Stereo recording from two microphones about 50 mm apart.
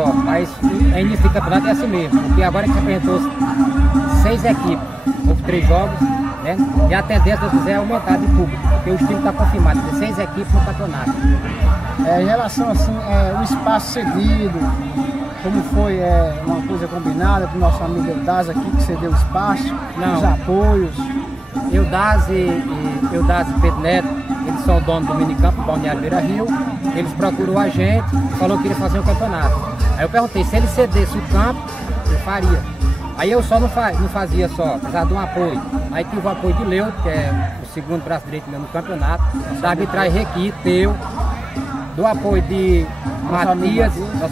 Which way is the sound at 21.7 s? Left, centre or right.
Centre.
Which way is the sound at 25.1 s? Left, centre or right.
Centre.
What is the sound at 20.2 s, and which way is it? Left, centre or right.
Speech, centre.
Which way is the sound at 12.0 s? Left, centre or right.
Centre.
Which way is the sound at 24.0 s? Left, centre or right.
Centre.